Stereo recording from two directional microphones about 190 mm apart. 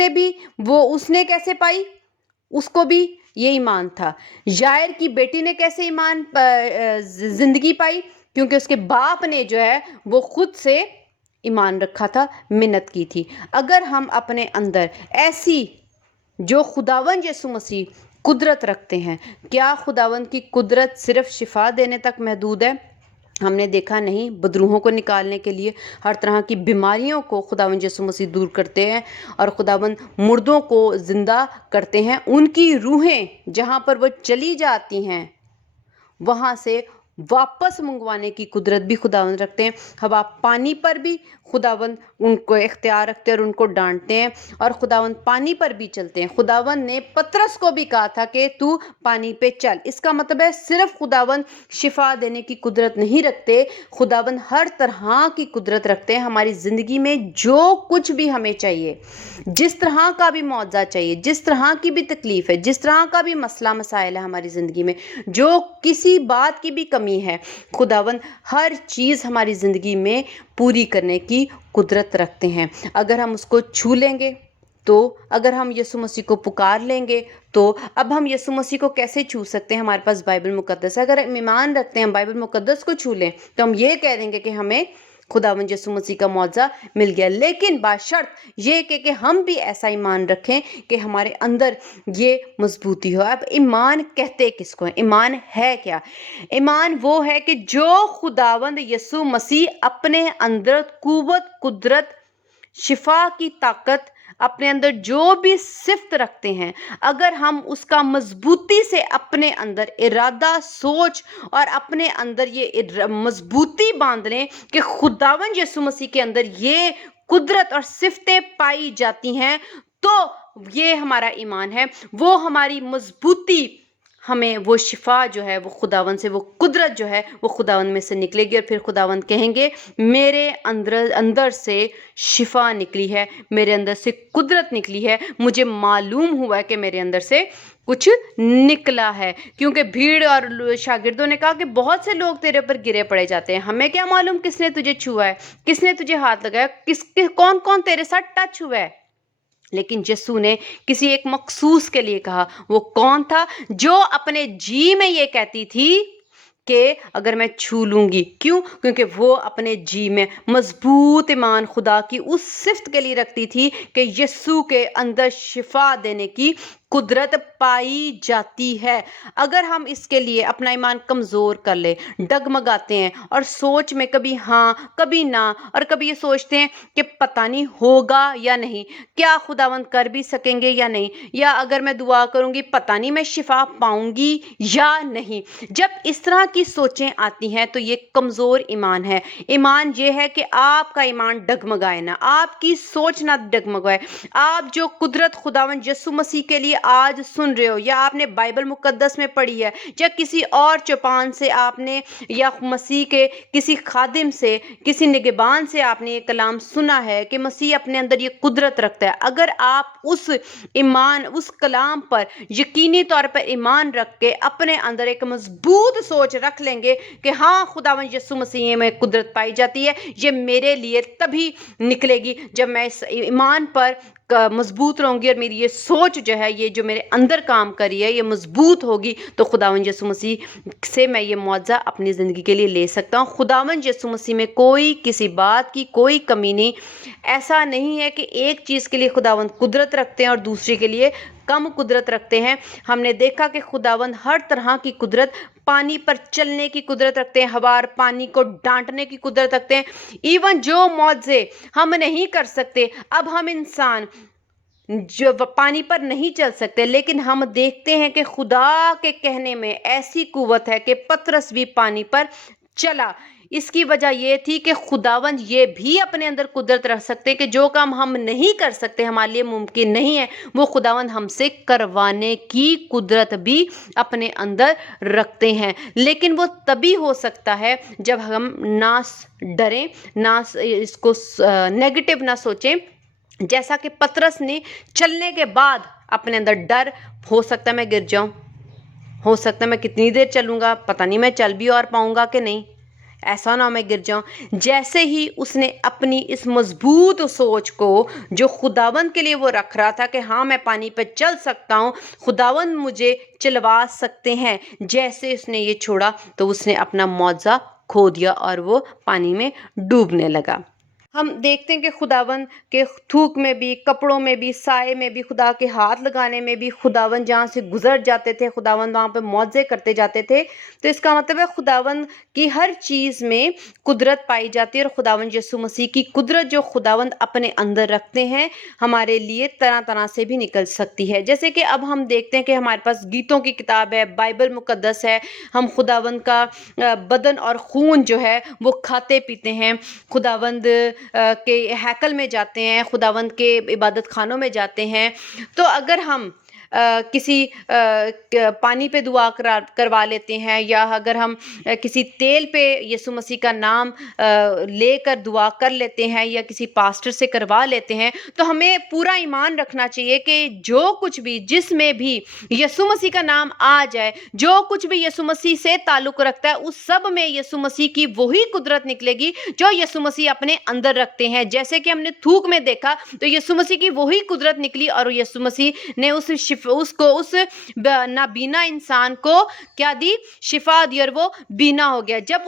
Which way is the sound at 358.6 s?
10° left (ahead or behind).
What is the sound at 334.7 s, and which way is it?
A woman's voice, 5° left (ahead or behind).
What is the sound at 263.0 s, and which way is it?
A woman's voice, 10° left (ahead or behind).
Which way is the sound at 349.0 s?
Centre (ahead or behind).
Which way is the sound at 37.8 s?
15° left (ahead or behind).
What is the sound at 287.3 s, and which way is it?
A woman's voice, 5° left (ahead or behind).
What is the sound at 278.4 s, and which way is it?
Speech, 10° right (ahead or behind).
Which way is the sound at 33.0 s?
30° left (ahead or behind).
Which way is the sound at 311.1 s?
15° left (ahead or behind).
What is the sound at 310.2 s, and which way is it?
A woman's voice, 15° left (ahead or behind).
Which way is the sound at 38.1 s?
25° left (ahead or behind).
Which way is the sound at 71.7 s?
20° left (ahead or behind).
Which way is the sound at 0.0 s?
25° left (ahead or behind).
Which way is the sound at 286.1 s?
5° left (ahead or behind).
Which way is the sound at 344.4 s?
Centre (ahead or behind).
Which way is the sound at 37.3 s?
30° left (ahead or behind).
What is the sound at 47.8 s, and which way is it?
A woman's voice, 25° left (ahead or behind).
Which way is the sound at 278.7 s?
10° left (ahead or behind).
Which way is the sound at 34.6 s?
20° left (ahead or behind).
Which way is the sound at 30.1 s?
10° left (ahead or behind).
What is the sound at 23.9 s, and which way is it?
A woman's voice, 30° left (ahead or behind).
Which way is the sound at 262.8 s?
20° left (ahead or behind).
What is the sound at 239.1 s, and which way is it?
Speech, 10° left (ahead or behind).